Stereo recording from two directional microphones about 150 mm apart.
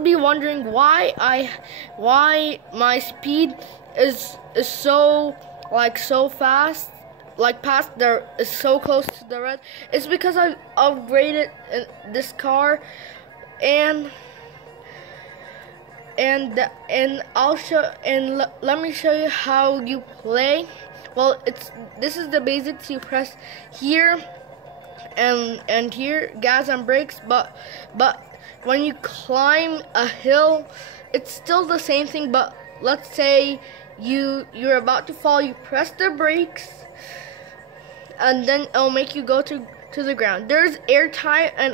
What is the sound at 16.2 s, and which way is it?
A woman's voice, 55° right (ahead or behind).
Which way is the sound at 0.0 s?
50° right (ahead or behind).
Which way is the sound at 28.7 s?
55° right (ahead or behind).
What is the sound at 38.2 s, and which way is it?
A woman's voice, 70° right (ahead or behind).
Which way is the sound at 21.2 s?
50° right (ahead or behind).